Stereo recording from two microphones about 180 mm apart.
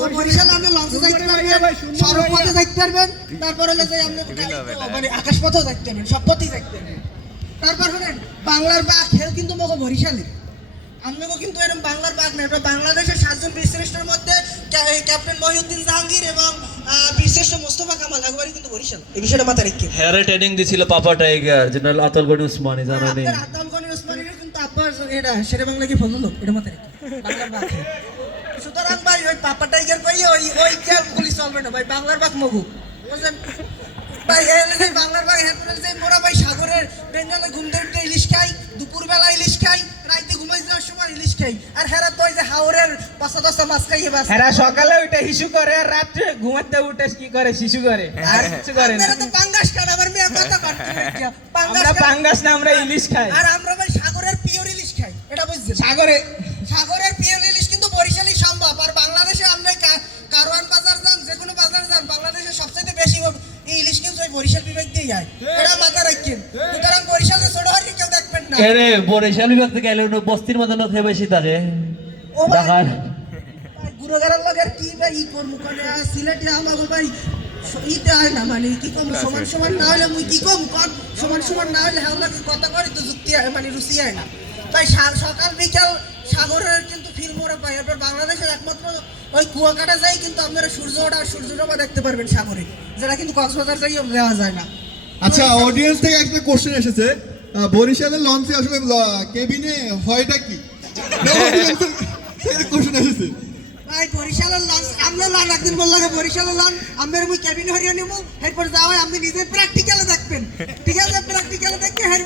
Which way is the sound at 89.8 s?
60° right (ahead or behind).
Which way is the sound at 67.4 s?
85° right.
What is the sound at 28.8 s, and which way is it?
Speech, 65° right (ahead or behind).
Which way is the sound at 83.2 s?
75° right (ahead or behind).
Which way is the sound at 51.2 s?
65° right (ahead or behind).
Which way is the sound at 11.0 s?
90° right.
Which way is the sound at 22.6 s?
55° right (ahead or behind).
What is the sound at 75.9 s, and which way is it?
A woman's voice, 90° right.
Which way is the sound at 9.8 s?
70° right (ahead or behind).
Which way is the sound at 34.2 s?
70° right (ahead or behind).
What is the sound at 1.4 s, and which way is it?
A man's voice, 90° right.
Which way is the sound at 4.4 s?
Centre (ahead or behind).